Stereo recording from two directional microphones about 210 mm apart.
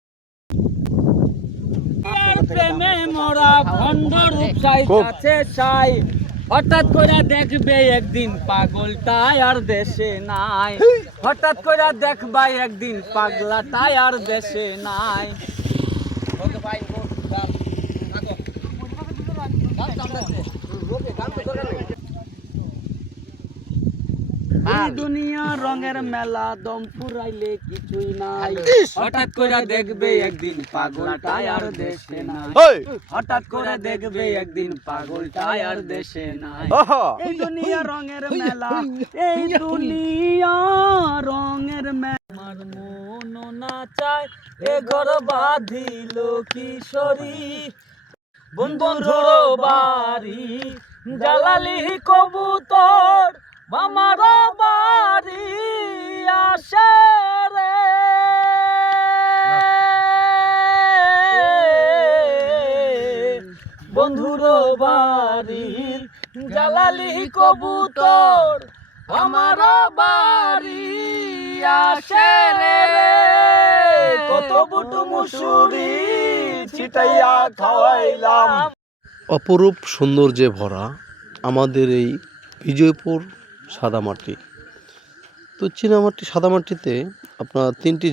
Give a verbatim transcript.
প্রেমে মোরা ভণ্ড রূপ সাই আছে সাই হঠাৎ করে দেখবে একদিন পাগলটাই আর দেশে নাই হঠাৎ করে দেখবা একদিন পাগলাটাই আর দেশে নাই দুনিয়া রঙের মেলা দম ফুরাইলে কিছুই নাই হঠাৎ করে দেখবে একদিন পাগলটাই আর দেশে নাই হঠাৎ করে দেখবে একদিন পাগলটাই আর দেশে নাই এই দুনিয়া রঙের মেলা এই দুনিয়া রঙের মেলা আমার মন না চায় এ ঘর বাঁধিল কিশোরী বন্ধুর বাড়ি জ্বালালি কবুতর আমার বাড়ি আসে রে বন্ধুর বাড়ি জ্বালালি কবুতর আমার বাড়ি আসে রে কত বুট মুসুরি ছিটাইয়া খাওয়াইলাম। অপরূপ সৌন্দর্যে ভরা আমাদের এই বিজয়পুর সাদামাটি। তো চীনামাটি সাদামাটিতে আপনার তিনটি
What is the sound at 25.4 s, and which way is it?
A man's voice, centre (ahead or behind).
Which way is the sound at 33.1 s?
10° left (ahead or behind).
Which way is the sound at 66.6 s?
20° left (ahead or behind).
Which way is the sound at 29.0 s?
25° left (ahead or behind).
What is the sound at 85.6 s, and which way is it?
Speech, centre (ahead or behind).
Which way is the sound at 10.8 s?
20° left (ahead or behind).